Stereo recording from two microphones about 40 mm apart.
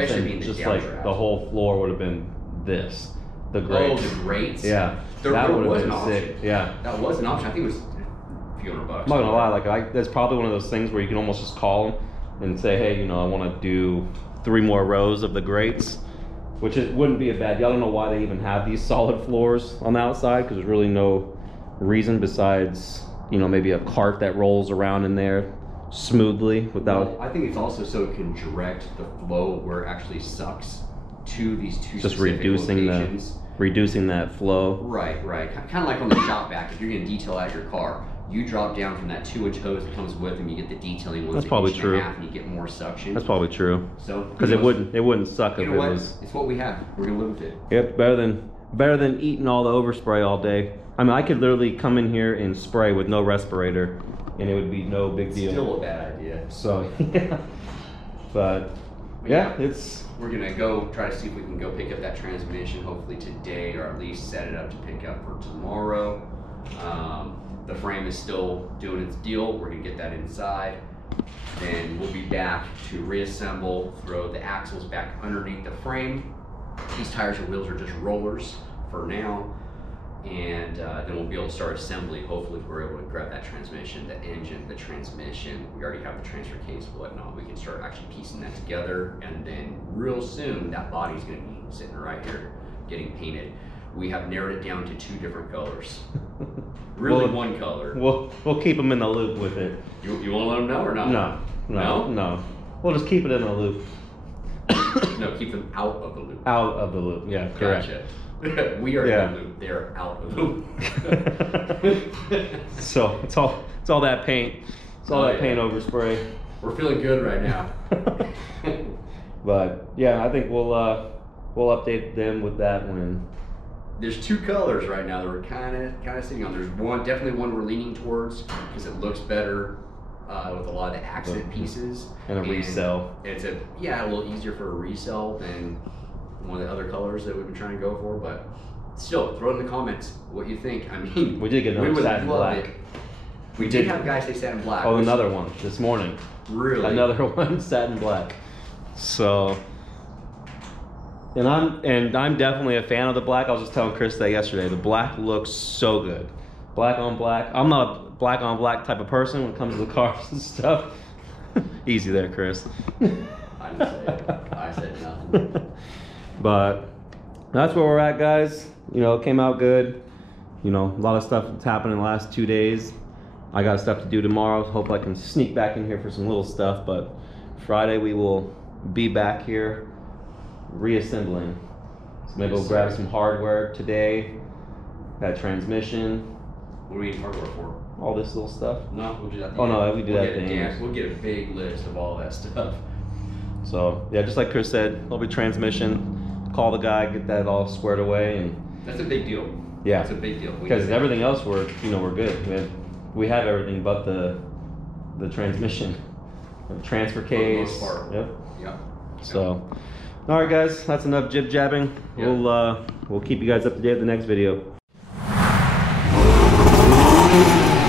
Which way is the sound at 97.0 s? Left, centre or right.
Left.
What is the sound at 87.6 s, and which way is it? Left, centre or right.
A man's voice, centre.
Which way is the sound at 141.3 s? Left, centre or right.
Left.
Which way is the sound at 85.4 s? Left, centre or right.
Centre.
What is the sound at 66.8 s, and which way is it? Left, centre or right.
Thump, centre.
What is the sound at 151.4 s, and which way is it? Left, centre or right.
A man's voice, left.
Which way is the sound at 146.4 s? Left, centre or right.
Centre.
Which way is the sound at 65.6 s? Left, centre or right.
Centre.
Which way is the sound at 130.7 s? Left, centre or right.
Centre.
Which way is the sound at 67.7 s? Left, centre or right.
Centre.